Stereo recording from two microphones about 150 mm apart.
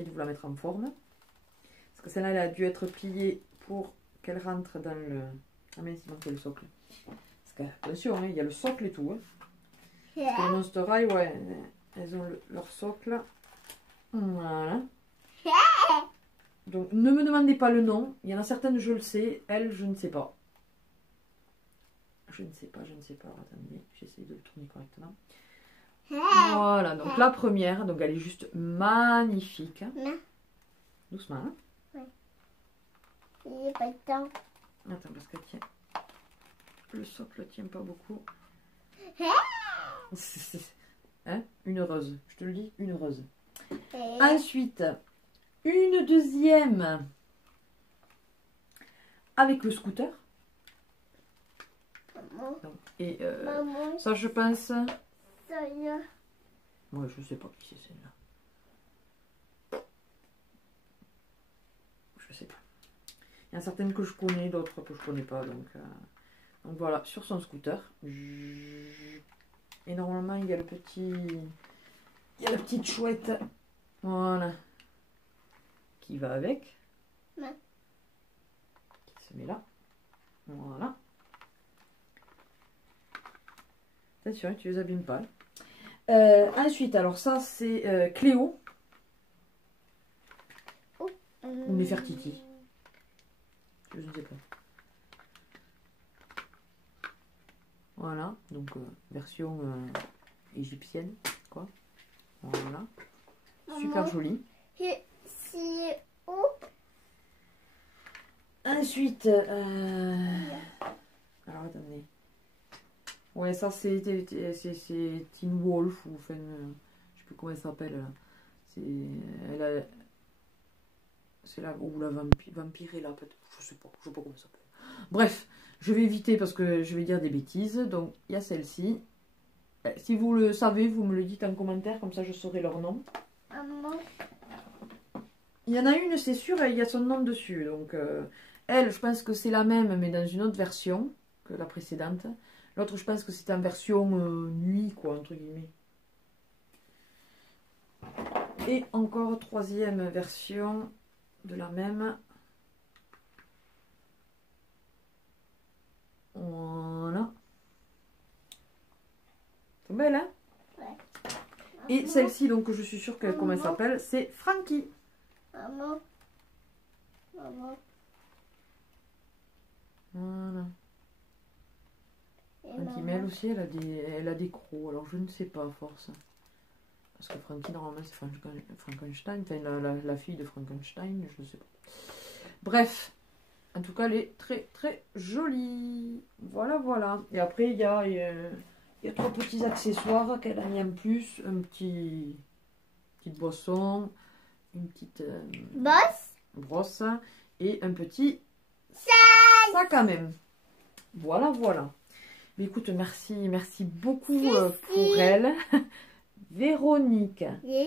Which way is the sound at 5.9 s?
25° left (ahead or behind).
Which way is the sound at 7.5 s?
25° left (ahead or behind).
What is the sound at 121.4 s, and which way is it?
Speech, 20° left (ahead or behind).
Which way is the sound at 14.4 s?
20° left (ahead or behind).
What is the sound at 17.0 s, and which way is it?
Speech, 15° left (ahead or behind).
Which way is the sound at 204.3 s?
10° right (ahead or behind).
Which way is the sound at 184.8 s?
25° left (ahead or behind).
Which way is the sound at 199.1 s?
10° right (ahead or behind).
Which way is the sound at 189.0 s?
40° left (ahead or behind).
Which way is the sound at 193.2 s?
25° left (ahead or behind).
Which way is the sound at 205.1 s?
10° left (ahead or behind).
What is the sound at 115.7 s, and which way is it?
Speech, 20° left (ahead or behind).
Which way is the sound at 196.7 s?
20° left (ahead or behind).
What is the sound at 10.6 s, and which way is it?
Speech, 20° left (ahead or behind).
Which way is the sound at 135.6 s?
25° left (ahead or behind).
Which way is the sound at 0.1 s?
15° left (ahead or behind).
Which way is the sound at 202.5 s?
20° left (ahead or behind).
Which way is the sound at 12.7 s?
20° left (ahead or behind).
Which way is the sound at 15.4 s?
Centre (ahead or behind).